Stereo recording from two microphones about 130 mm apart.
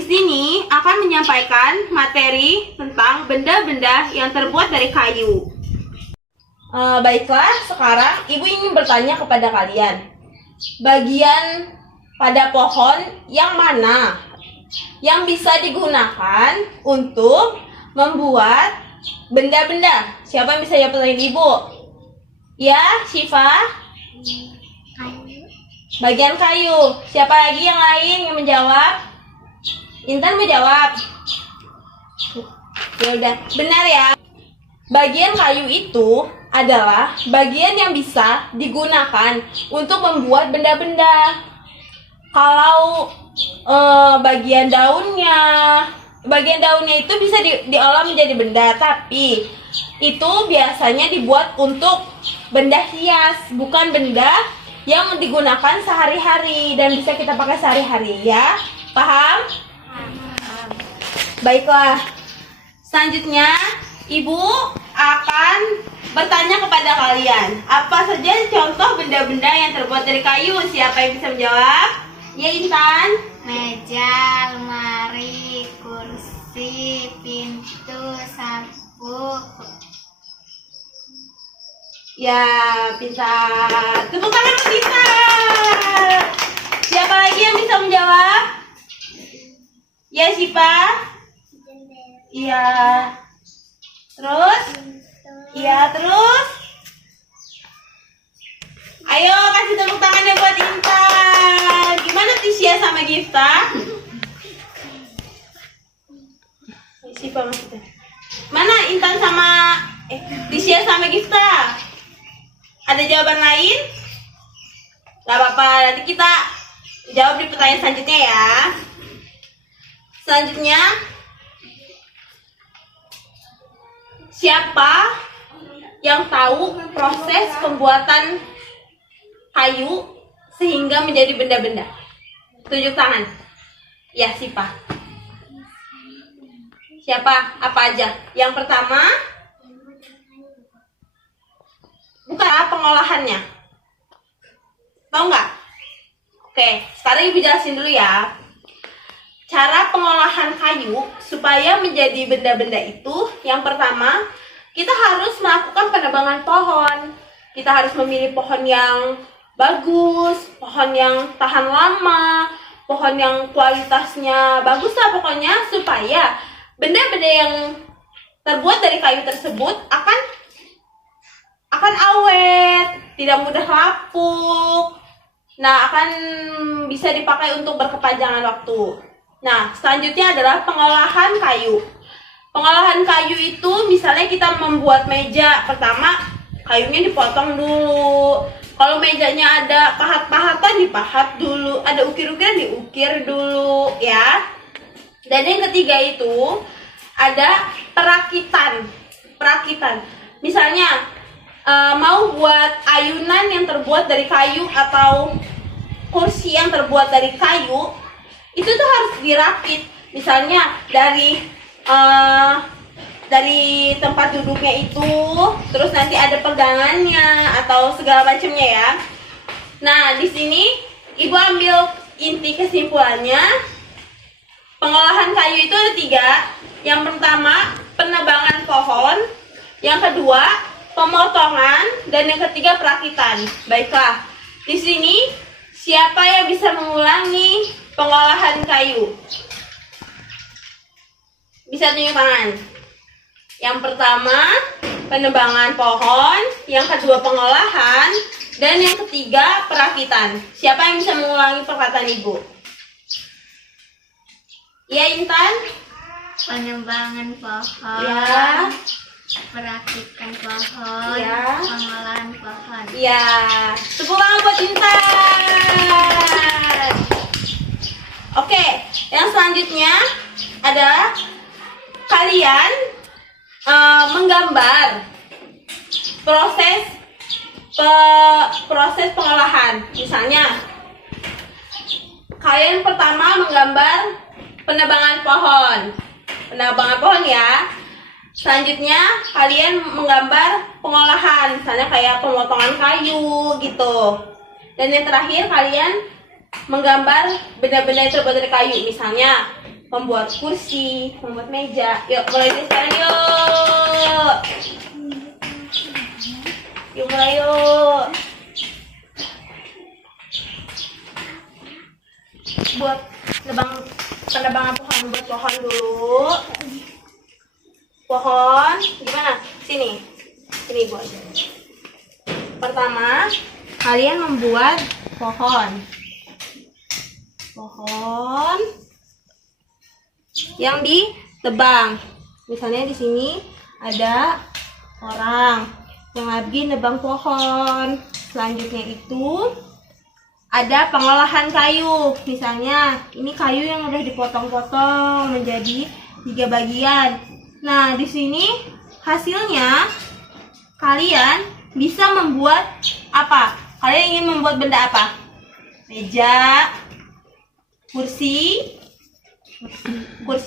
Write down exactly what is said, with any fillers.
Di sini akan menyampaikan materi tentang benda-benda yang terbuat dari kayu. Uh, baiklah, sekarang Ibu ingin bertanya kepada kalian. Bagian pada pohon yang mana yang bisa digunakan untuk membuat benda-benda? Siapa yang bisa jawab pertanyaan Ibu? Ya, Syifa? Kayu. Bagian kayu. Siapa lagi yang lain yang menjawab? Intan mau jawab? Ya udah, benar ya. Bagian kayu itu adalah bagian yang bisa digunakan untuk membuat benda-benda. Kalau eh, bagian daunnya, bagian daunnya itu bisa di, diolah menjadi benda, tapi itu biasanya dibuat untuk benda hias, bukan benda yang digunakan sehari-hari dan bisa kita pakai sehari-hari ya. Paham? Baiklah, selanjutnya Ibu akan bertanya kepada kalian, apa saja contoh benda-benda yang terbuat dari kayu? Siapa yang bisa menjawab? Ya, Intan. Meja, lemari, kursi, pintu, sapu. Ya, pintar. Tepuk tangan untuk Intan. Siapa lagi yang bisa menjawab? Ya, Syifa. Iya. Terus? Iya, terus? Ayo kasih tepuk tangannya buat Intan. Gimana Tisya sama Gifta? Siapa maksudnya? Mana Intan sama eh, Tisya sama Gifta? Ada jawaban lain? Gak apa-apa, nanti kita jawab di pertanyaan selanjutnya ya. Selanjutnya, siapa yang tahu proses pembuatan kayu sehingga menjadi benda-benda? Tunjuk tangan. Ya, Syifa. Siapa? Apa aja? Yang pertama, bukan pengolahannya. Tahu nggak? Oke, sekarang Ibu jelasin dulu ya. Cara pengolahan kayu supaya menjadi benda-benda itu, yang pertama, kita harus melakukan penebangan pohon. Kita harus memilih pohon yang bagus, pohon yang tahan lama, pohon yang kualitasnya bagus lah pokoknya, supaya benda-benda yang terbuat dari kayu tersebut akan akan awet, tidak mudah lapuk. Nah, akan bisa dipakai untuk berkepanjangan waktu. Nah, selanjutnya adalah pengolahan kayu. Pengolahan kayu itu misalnya kita membuat meja, pertama kayunya dipotong dulu. Kalau mejanya ada pahat-pahatan, dipahat dulu. Ada ukir-ukiran, diukir dulu ya. Dan yang ketiga itu ada perakitan. Perakitan. Misalnya uh, mau buat ayunan yang terbuat dari kayu atau kursi yang terbuat dari kayu, itu tuh harus dirakit. Misalnya dari uh, dari tempat duduknya itu, terus nanti ada pegangannya atau segala macamnya ya. Nah, di sini Ibu ambil inti kesimpulannya. Pengolahan kayu itu ada tiga. Yang pertama, penebangan pohon. Yang kedua, pemotongan. Dan yang ketiga, perakitan. Baiklah, di sini siapa yang bisa mengulangi pengolahan kayu? Bisa tunjuk tangan. Yang pertama, penebangan pohon. Yang kedua, pengolahan. Dan yang ketiga, perakitan. Siapa yang bisa mengulangi perkataan Ibu? Ya, Intan? Penebangan pohon. Ya. Perakitan pohon. Ya. Pengolahan pohon. Ya. Tepuk tangan buat Intan. Oke, yang selanjutnya ada kalian uh, menggambar proses Pe, proses pengolahan. Misalnya kalian pertama menggambar penebangan pohon. Penebangan pohon ya. Selanjutnya kalian menggambar pengolahan, misalnya kayak pemotongan kayu gitu. Dan yang terakhir kalian menggambar benda-benda yang terbuat dari kayu, misalnya membuat kursi, membuat meja. Yuk, mulai dari sekarang yuk. Yuk mulai yuk. Buat nebang, penebangan pohon, buat pohon dulu. Pohon, gimana? Sini, sini buat. Pertama, kalian membuat pohon. Pohon yang ditebang. Misalnya di sini ada orang yang lagi nebang pohon. Selanjutnya itu ada pengolahan kayu. Misalnya ini kayu yang udah dipotong-potong menjadi tiga bagian. Nah, di sini hasilnya kalian bisa membuat apa? Kalian ingin membuat benda apa? Meja, kursi, kursi,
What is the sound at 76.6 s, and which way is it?
Female singing, 20° left (ahead or behind).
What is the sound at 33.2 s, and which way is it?
A woman's voice, 35° right (ahead or behind).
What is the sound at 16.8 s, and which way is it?
A woman's voice, 35° right (ahead or behind).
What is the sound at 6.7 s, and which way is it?
A woman's voice, 35° right (ahead or behind).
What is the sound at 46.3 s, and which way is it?
A woman's voice, 40° right (ahead or behind).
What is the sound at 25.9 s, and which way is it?
A woman's voice, 40° right (ahead or behind).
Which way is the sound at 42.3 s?
40° right (ahead or behind).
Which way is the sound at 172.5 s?
5° right (ahead or behind).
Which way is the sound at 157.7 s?
5° right (ahead or behind).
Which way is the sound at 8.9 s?
40° right (ahead or behind).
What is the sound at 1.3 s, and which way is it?
A woman's voice, 10° right (ahead or behind).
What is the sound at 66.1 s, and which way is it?
A woman's voice, centre (ahead or behind).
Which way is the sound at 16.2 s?
50° right (ahead or behind).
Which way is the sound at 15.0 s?
35° right (ahead or behind).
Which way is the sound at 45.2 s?
40° right (ahead or behind).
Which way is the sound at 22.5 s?
35° right (ahead or behind).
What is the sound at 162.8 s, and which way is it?
Speech, 15° right (ahead or behind).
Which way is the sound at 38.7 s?
40° right (ahead or behind).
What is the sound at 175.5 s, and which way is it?
A woman's voice, 5° right (ahead or behind).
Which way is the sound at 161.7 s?
5° right (ahead or behind).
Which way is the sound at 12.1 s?
35° right (ahead or behind).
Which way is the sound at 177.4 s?
15° right (ahead or behind).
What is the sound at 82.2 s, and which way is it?
A woman's voice, centre (ahead or behind).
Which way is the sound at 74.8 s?
10° right (ahead or behind).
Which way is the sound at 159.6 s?
5° right (ahead or behind).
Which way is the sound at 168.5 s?
15° right (ahead or behind).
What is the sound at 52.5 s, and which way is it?
A woman's voice, 40° right (ahead or behind).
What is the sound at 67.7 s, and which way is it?
A woman's voice, centre (ahead or behind).